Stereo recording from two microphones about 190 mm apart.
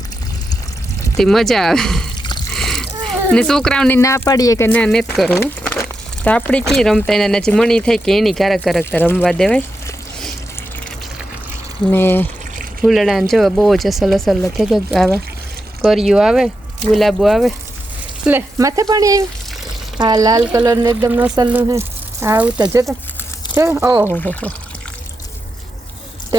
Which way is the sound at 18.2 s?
15° right (ahead or behind).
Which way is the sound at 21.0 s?
10° right (ahead or behind).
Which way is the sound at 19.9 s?
20° right (ahead or behind).